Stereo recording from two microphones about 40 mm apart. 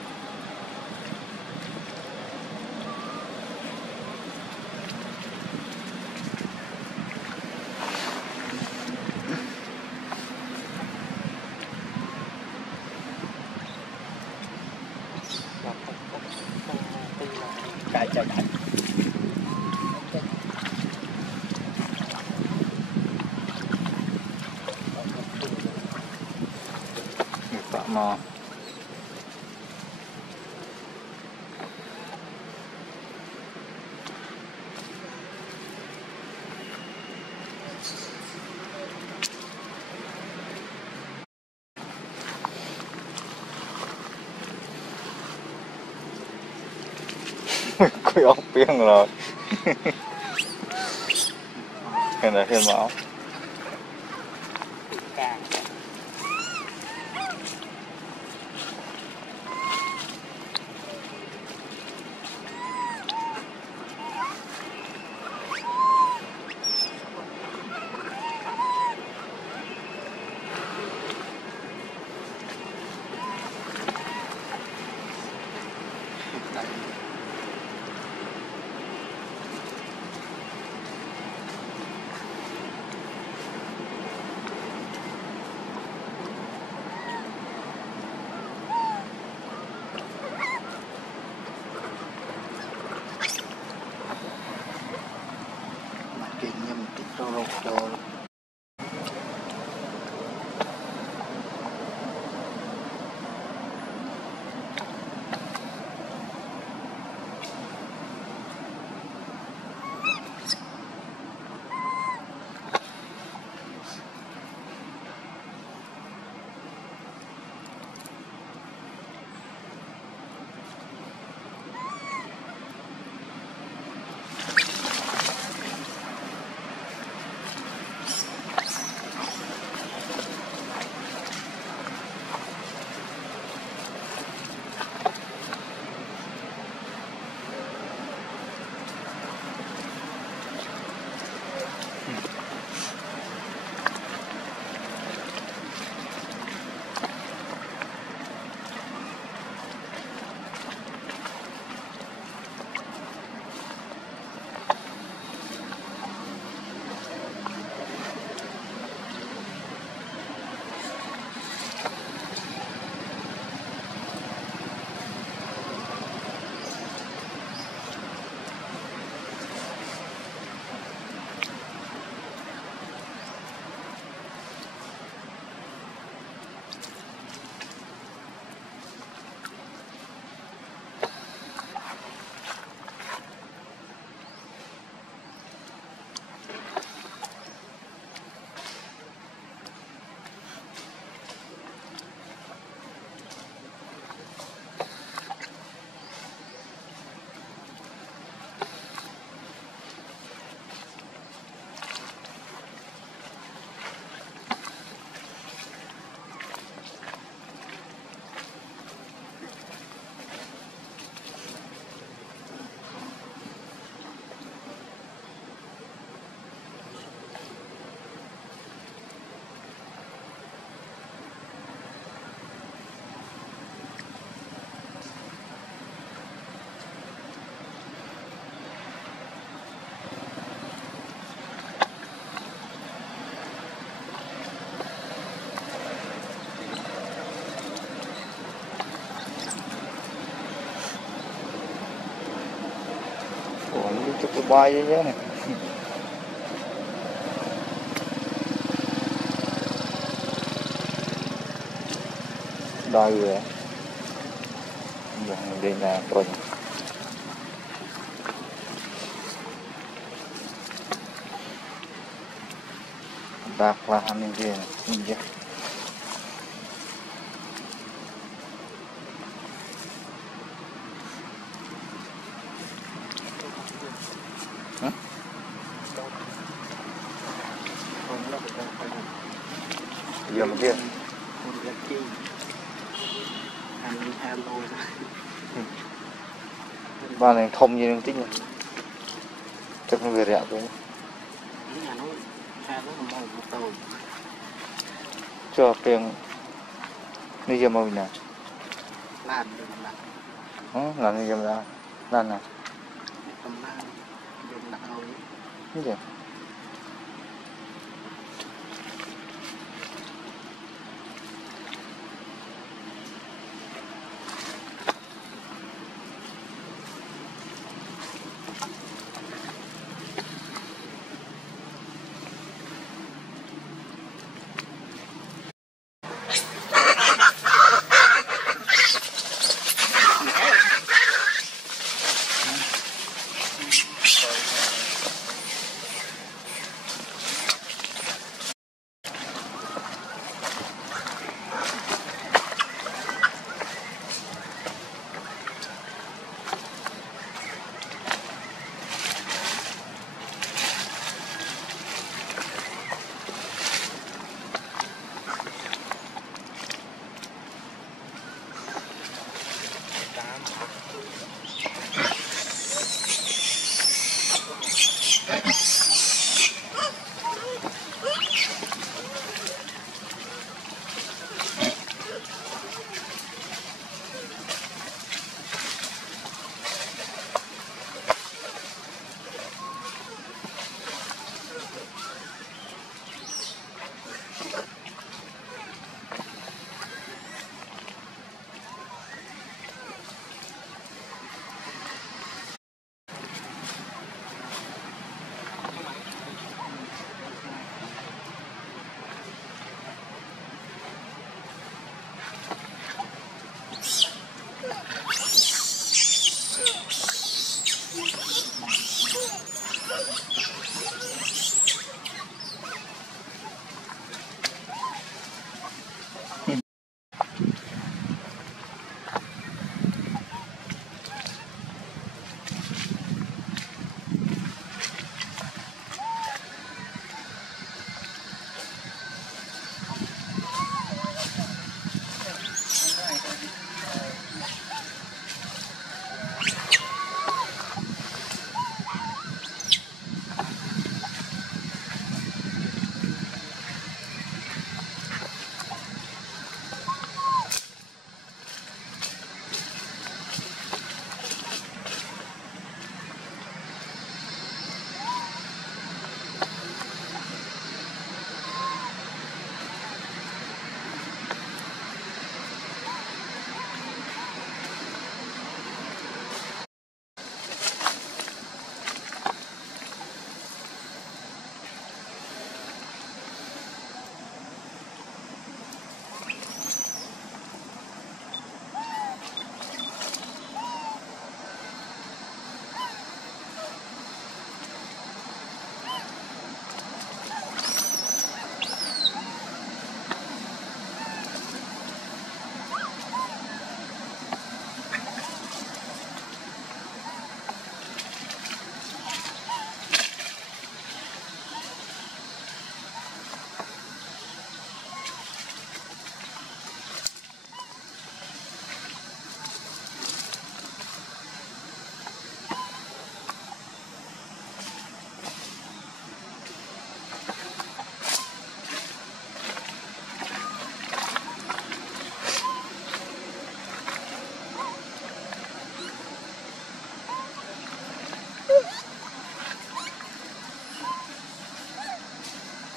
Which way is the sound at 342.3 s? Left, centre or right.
Centre.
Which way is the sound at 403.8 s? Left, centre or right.
Centre.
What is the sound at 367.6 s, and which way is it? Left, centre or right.
Rowboat, centre.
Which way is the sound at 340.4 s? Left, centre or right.
Centre.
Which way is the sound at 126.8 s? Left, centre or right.
Centre.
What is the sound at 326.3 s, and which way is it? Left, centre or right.
Chicken, centre.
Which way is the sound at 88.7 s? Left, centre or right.
Left.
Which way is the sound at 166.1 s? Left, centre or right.
Centre.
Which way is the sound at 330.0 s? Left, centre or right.
Centre.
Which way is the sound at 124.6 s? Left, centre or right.
Centre.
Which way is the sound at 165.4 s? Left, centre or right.
Left.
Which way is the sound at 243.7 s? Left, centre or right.
Centre.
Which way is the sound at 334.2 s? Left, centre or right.
Centre.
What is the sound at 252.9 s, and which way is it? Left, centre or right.
Speech, centre.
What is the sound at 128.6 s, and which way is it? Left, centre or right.
Rodents, centre.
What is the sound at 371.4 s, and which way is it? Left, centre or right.
Pig, right.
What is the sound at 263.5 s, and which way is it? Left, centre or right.
Speech, centre.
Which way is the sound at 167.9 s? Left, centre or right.
Centre.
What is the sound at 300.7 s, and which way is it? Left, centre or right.
Speech, centre.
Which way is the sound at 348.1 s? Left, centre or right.
Centre.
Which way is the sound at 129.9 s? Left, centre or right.
Left.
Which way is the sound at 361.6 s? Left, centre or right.
Centre.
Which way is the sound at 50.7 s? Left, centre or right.
Centre.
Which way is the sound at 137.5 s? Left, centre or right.
Centre.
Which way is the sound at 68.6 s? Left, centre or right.
Centre.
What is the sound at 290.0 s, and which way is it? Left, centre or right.
Speech, centre.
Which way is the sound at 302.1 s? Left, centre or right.
Centre.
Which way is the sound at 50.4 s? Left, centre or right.
Centre.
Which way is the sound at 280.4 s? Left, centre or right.
Centre.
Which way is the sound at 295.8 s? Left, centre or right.
Centre.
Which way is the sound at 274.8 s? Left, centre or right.
Centre.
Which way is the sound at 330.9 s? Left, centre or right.
Centre.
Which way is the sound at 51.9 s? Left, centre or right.
Centre.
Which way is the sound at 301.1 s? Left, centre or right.
Centre.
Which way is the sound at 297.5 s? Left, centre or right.
Centre.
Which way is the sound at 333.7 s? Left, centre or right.
Centre.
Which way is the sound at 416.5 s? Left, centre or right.
Centre.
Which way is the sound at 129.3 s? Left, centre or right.
Centre.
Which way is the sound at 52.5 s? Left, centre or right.
Centre.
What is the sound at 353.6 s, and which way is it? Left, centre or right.
Boat, centre.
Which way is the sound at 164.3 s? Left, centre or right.
Centre.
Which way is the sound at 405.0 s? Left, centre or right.
Centre.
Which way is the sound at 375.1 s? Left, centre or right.
Centre.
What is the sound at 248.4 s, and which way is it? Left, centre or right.
Vehicle, left.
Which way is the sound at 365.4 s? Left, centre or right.
Centre.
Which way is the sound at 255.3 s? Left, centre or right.
Centre.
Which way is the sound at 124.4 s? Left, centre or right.
Centre.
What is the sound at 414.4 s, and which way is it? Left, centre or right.
Whip, centre.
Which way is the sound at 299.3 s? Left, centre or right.
Right.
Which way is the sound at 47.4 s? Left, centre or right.
Centre.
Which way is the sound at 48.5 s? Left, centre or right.
Centre.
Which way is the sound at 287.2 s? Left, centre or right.
Centre.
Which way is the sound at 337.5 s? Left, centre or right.
Centre.